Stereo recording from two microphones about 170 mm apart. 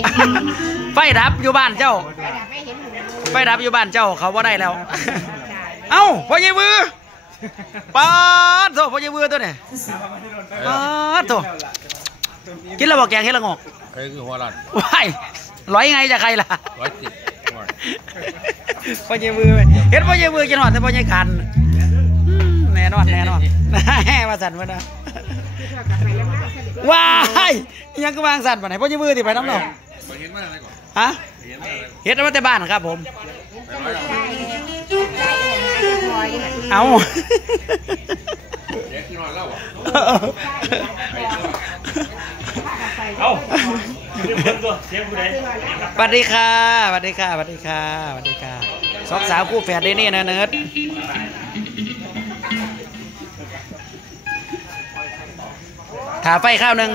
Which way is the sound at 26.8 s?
5° left (ahead or behind).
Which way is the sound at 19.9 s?
Centre (ahead or behind).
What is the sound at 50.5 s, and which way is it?
Speech, 60° right (ahead or behind).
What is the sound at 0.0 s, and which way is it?
Speech, 5° right (ahead or behind).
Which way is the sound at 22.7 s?
10° right (ahead or behind).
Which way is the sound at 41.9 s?
10° right (ahead or behind).